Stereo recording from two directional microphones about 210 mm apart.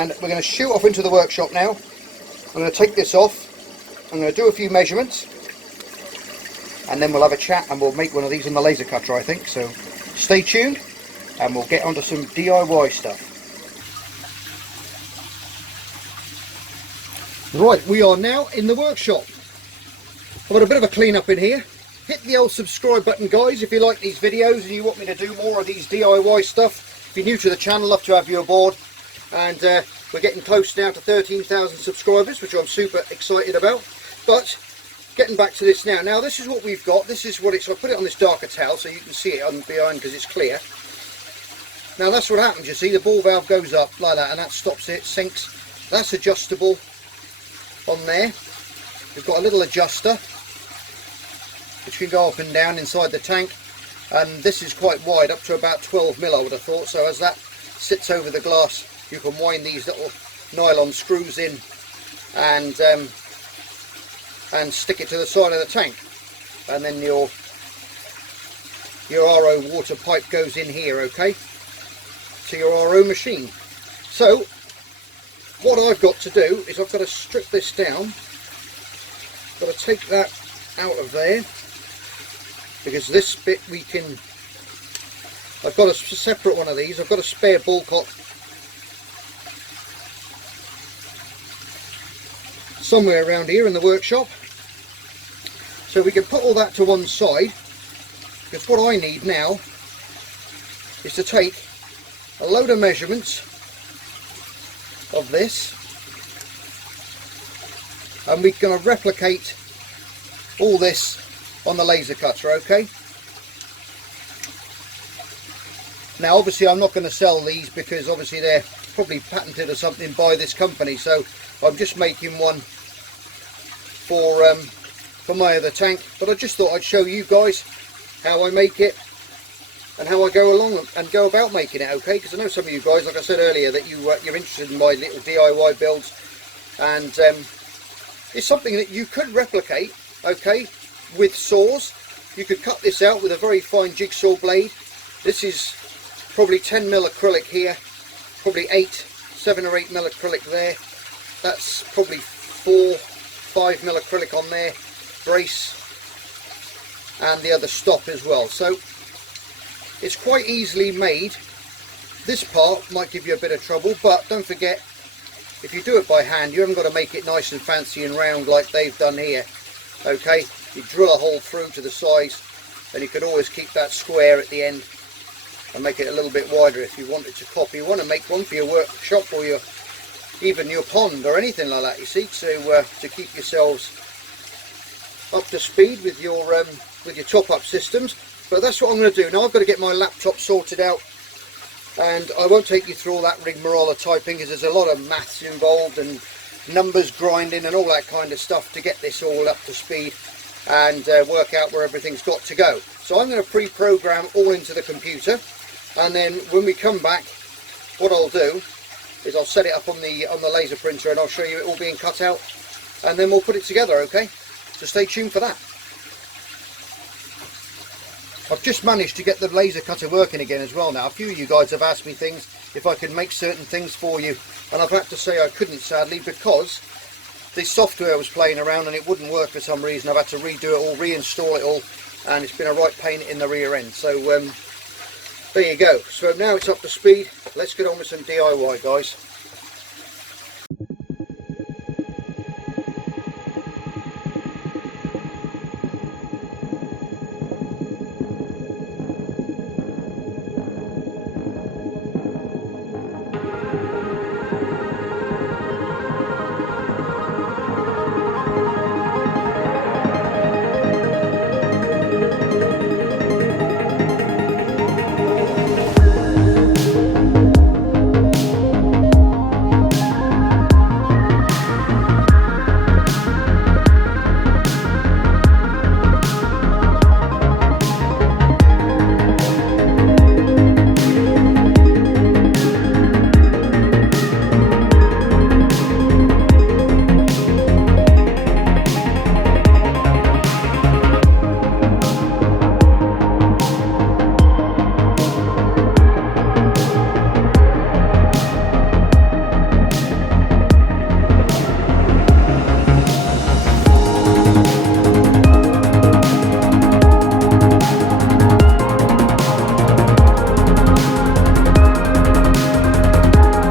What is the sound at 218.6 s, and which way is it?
Speech, 45° right (ahead or behind).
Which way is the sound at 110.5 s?
45° right (ahead or behind).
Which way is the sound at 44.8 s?
50° right (ahead or behind).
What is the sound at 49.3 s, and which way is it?
Speech, 50° right (ahead or behind).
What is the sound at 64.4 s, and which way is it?
Speech, 50° right (ahead or behind).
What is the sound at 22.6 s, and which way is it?
Speech, 50° right (ahead or behind).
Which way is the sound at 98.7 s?
55° right (ahead or behind).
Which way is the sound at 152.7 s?
50° right (ahead or behind).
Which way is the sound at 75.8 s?
55° right (ahead or behind).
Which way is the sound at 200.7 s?
50° right (ahead or behind).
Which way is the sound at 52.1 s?
45° right (ahead or behind).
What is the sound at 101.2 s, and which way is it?
Speech, 50° right (ahead or behind).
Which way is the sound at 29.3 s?
60° right (ahead or behind).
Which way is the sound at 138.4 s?
55° right (ahead or behind).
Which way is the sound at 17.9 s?
50° right (ahead or behind).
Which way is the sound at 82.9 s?
60° right (ahead or behind).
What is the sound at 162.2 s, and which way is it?
Speech, 50° right (ahead or behind).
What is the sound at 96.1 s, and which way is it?
Speech, 60° right (ahead or behind).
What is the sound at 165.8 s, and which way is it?
Speech, 50° right (ahead or behind).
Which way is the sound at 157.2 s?
50° right (ahead or behind).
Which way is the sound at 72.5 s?
50° right (ahead or behind).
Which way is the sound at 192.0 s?
55° right (ahead or behind).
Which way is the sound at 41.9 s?
55° right (ahead or behind).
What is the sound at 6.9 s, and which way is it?
A man's voice, 5° right (ahead or behind).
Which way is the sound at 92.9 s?
55° right (ahead or behind).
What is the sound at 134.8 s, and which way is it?
Speech, 55° right (ahead or behind).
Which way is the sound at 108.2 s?
50° right (ahead or behind).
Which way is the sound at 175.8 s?
50° right (ahead or behind).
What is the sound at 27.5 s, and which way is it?
Speech, 40° right (ahead or behind).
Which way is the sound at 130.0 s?
55° right (ahead or behind).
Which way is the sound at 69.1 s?
50° right (ahead or behind).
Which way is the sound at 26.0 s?
50° right (ahead or behind).